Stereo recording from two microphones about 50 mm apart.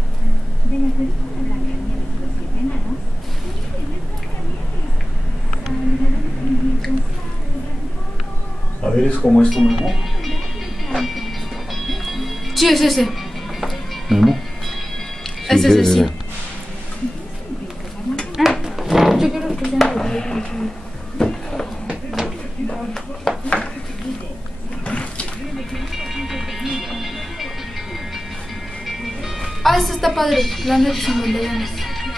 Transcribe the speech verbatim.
De la persona en la Academia de los Siete Enanos, a ver, ¿es como esto, Memo? Sí, es ese. ¿Memo? Sí, es ese, sí. Ah, yo quiero que sea Ah, esto está padre. La neta sin banderones.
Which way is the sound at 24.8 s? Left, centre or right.
Left.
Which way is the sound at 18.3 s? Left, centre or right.
Centre.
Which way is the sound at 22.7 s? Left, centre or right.
Centre.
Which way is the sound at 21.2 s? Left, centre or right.
Centre.